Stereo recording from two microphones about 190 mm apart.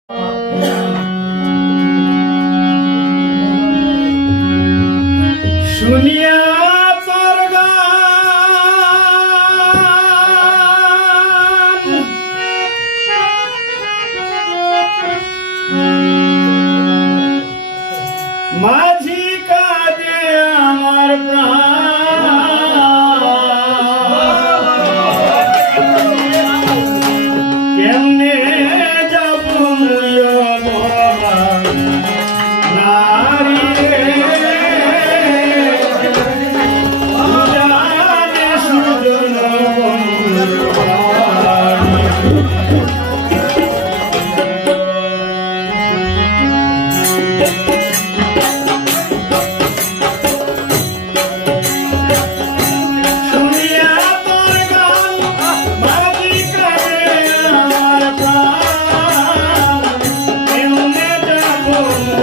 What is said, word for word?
শুনিয়া তোর গান মাঝি কাঁদে আমার প্রাণ কেমনে যাব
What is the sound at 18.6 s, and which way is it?
Music, 45° right (ahead or behind).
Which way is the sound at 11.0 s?
45° right (ahead or behind).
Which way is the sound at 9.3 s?
40° right (ahead or behind).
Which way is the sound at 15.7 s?
40° right (ahead or behind).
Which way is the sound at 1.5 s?
45° right (ahead or behind).